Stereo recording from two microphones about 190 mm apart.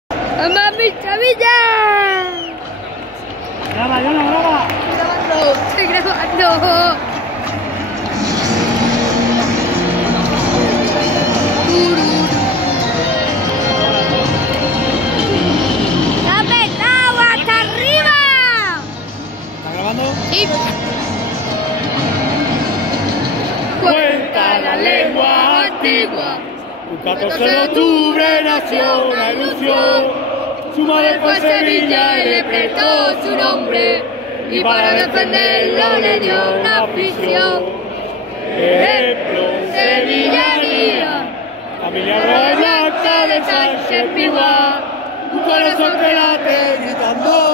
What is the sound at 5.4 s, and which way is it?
Speech, 15° left (ahead or behind).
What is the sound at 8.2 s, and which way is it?
Vehicle, 20° right (ahead or behind).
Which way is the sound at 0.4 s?
5° right (ahead or behind).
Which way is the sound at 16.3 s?
20° right (ahead or behind).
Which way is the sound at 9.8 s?
10° right (ahead or behind).